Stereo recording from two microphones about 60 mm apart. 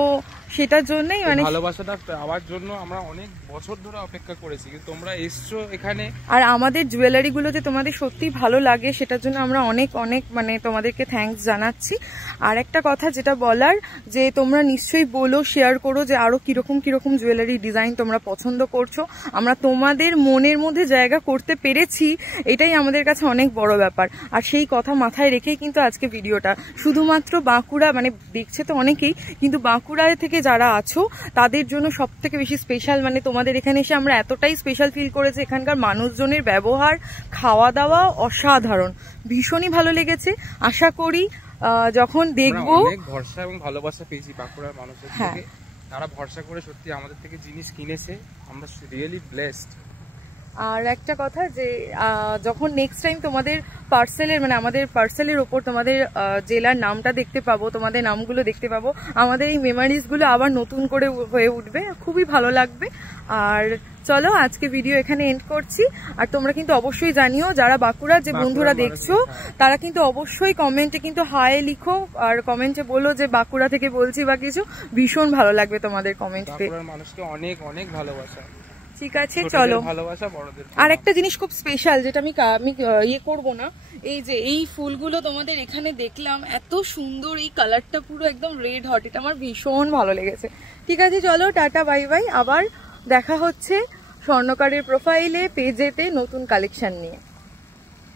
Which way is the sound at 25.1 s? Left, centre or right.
Right.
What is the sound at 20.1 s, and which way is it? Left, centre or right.
Speech, right.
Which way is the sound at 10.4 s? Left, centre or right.
Right.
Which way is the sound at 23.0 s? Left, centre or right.
Right.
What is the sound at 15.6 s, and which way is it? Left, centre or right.
Speech, right.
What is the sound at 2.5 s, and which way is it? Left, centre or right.
Speech, centre.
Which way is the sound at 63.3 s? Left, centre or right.
Right.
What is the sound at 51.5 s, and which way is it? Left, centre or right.
Speech, right.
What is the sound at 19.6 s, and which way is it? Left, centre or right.
Speech, right.